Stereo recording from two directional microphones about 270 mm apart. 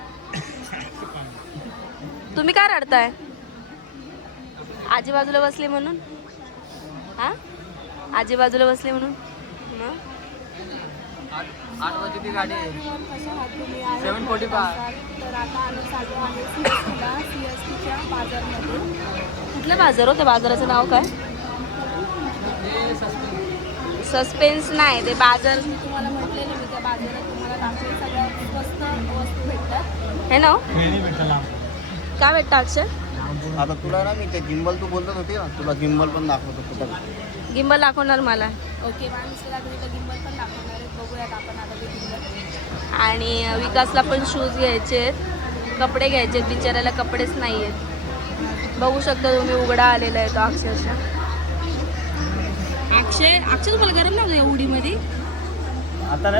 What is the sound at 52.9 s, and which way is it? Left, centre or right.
Speech, right.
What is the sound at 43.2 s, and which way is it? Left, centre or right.
Speech, centre.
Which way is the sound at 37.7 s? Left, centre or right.
Left.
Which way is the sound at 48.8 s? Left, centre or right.
Centre.